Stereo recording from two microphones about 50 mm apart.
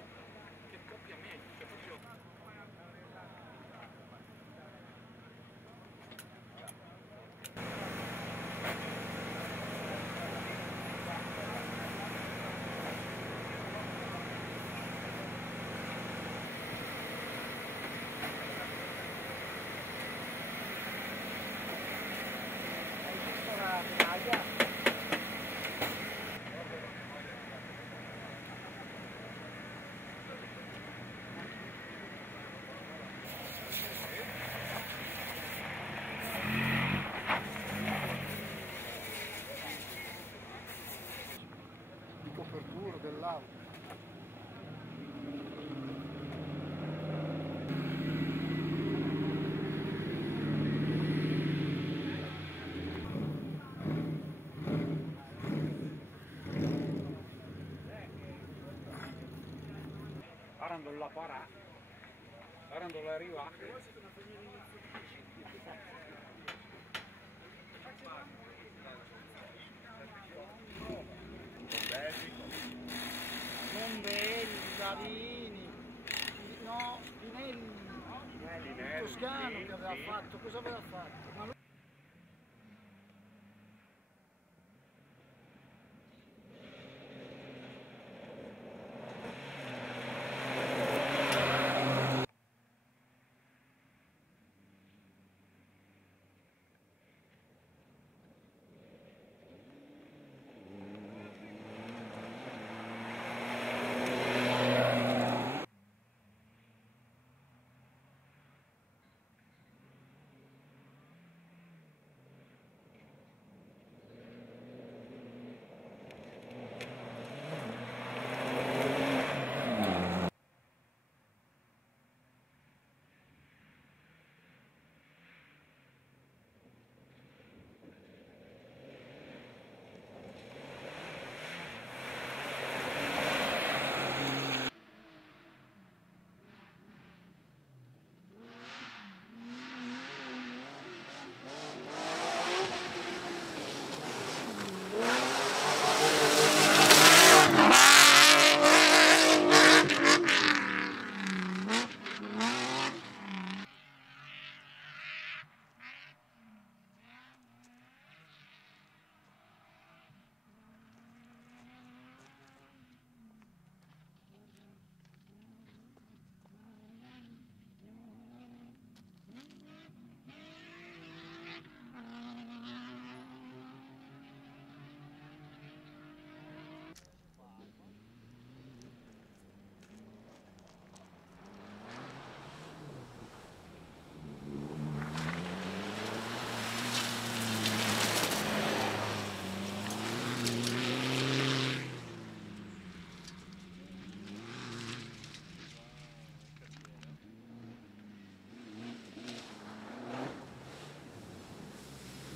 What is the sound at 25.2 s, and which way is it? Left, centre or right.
Vehicle, right.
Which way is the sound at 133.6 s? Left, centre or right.
Right.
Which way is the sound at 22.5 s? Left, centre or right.
Right.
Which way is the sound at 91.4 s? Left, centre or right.
Right.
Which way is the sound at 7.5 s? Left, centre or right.
Right.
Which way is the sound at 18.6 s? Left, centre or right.
Left.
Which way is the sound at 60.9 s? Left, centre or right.
Centre.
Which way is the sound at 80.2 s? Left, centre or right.
Left.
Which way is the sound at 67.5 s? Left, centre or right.
Left.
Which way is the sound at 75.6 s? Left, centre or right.
Left.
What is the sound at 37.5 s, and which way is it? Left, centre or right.
Vehicle, centre.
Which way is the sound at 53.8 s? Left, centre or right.
Left.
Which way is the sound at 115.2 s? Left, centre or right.
Right.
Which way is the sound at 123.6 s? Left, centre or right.
Centre.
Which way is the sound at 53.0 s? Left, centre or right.
Left.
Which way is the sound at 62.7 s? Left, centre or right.
Left.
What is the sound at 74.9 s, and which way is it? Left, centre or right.
Vehicle, right.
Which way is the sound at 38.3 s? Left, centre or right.
Left.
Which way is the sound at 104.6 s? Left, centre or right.
Right.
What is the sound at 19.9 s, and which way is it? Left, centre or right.
Vehicle, right.